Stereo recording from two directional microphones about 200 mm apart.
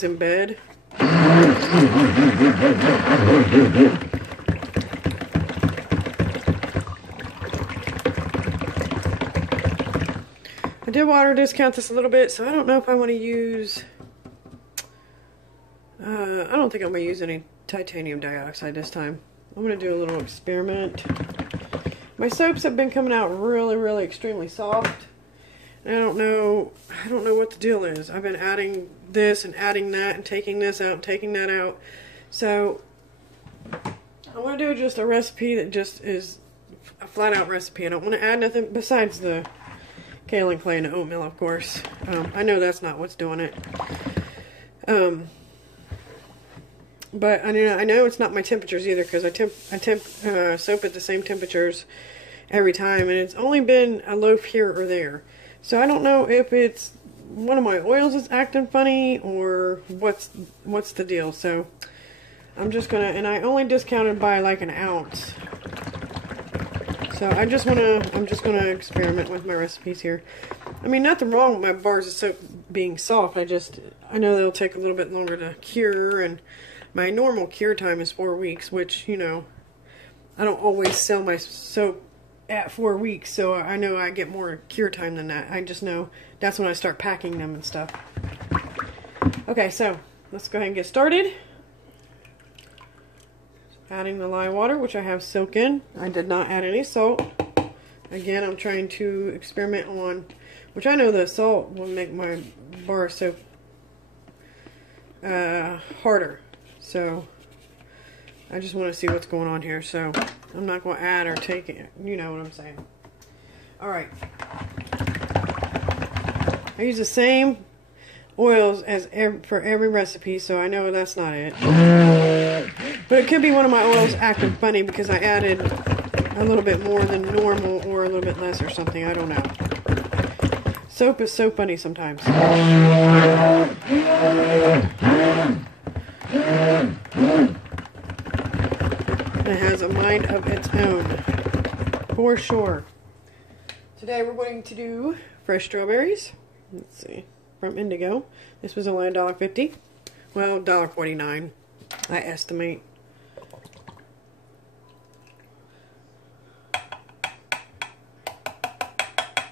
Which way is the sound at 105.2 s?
45° right (ahead or behind).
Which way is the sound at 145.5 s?
45° right (ahead or behind).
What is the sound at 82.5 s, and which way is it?
Speech, 35° right (ahead or behind).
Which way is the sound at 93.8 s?
35° right (ahead or behind).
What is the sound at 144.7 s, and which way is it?
Speech, 25° right (ahead or behind).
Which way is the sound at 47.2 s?
45° right (ahead or behind).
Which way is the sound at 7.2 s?
5° left (ahead or behind).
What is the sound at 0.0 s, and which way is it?
Speech, 45° right (ahead or behind).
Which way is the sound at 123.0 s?
40° right (ahead or behind).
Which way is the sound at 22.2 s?
35° right (ahead or behind).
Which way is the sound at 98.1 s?
50° right (ahead or behind).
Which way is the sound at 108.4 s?
45° right (ahead or behind).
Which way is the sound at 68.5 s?
40° right (ahead or behind).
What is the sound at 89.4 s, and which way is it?
Speech, 35° right (ahead or behind).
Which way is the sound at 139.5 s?
45° right (ahead or behind).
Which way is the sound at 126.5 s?
40° right (ahead or behind).